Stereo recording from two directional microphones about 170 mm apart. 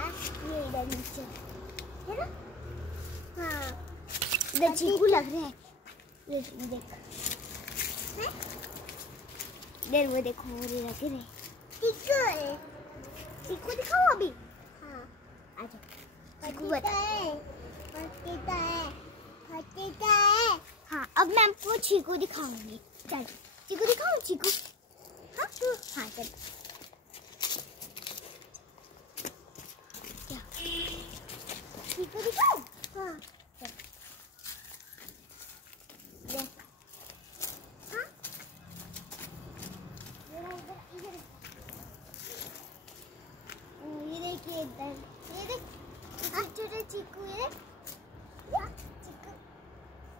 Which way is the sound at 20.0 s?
25° left (ahead or behind).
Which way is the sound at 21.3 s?
40° right (ahead or behind).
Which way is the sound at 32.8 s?
25° left (ahead or behind).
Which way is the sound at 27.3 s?
25° left (ahead or behind).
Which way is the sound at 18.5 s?
20° left (ahead or behind).